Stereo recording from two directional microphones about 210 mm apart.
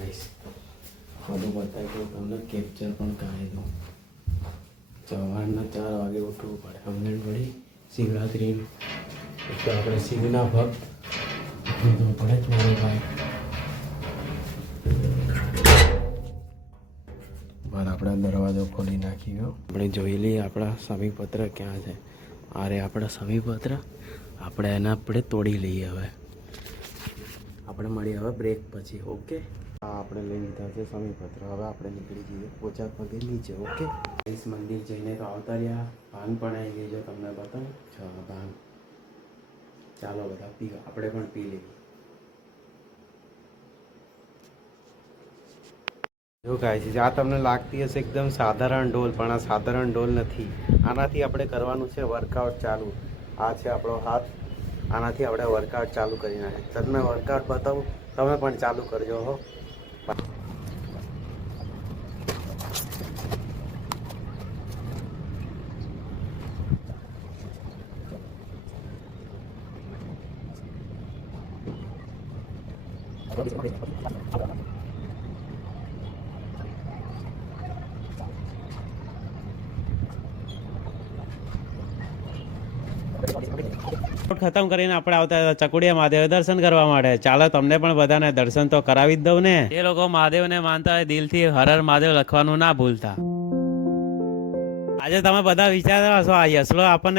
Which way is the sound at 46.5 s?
Centre (ahead or behind).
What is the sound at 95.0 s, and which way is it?
Speech, 45° left (ahead or behind).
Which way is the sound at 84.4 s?
35° left (ahead or behind).